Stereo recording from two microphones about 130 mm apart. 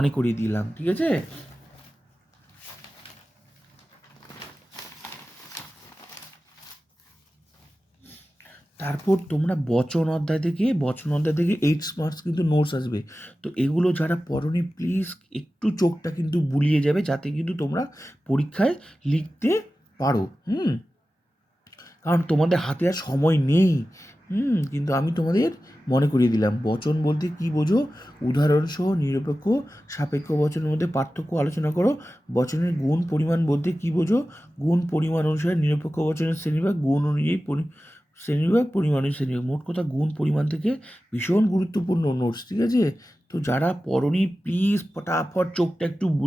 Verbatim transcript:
মনে করিয়ে দিলাম, ঠিক আছে। তারপর তোমরা বচন অধ্যায় থেকে বচন অধ্যায় থেকে এইট মার্কস কিন্তু নোটস আসবে। তো এগুলো যারা পড়োনি প্লিজ একটু চোখটা কিন্তু বুলিয়ে যাবে, যাতে কিন্তু তোমরা পরীক্ষায় লিখতে পারো। হুম কারণ তোমাদের হাতে আর সময় নেই। হুম কিন্তু আমি তোমাদের মনে করিয়ে দিলাম। বচন বলতে কি বোঝো? উদাহরণসহ নিরপেক্ষ সাপেক্ষ বচনের মধ্যে পার্থক্য আলোচনা করো। বচনের গুণ পরিমাণ বলতে কি বোঝো? গুণ পরিমাণ অনুসারে নিরপেক্ষ বচনের শ্রেণীভাগ, গুণ অনুযায়ী শ্রেণীভাগ, পরিমাণ শ্রেণীভাগ। মোট কথা গুণ পরিমাণ থেকে ভীষণ গুরুত্বপূর্ণ নোটস, ঠিক আছে। তো যারা পড়োনি প্লিজ ফটাফট চোখটা একটু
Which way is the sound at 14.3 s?
35° left (ahead or behind).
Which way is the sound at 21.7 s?
25° left (ahead or behind).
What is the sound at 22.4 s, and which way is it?
Speech, 5° left (ahead or behind).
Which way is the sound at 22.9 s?
30° left (ahead or behind).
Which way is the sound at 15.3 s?
5° left (ahead or behind).